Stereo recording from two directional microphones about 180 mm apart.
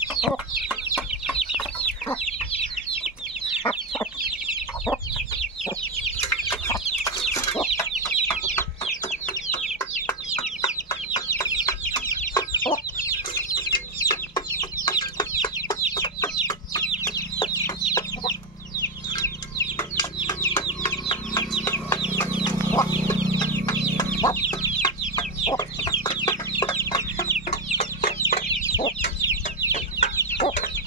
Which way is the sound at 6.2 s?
20° left (ahead or behind).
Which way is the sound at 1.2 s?
5° left (ahead or behind).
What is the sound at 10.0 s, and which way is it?
Chicken, 15° left (ahead or behind).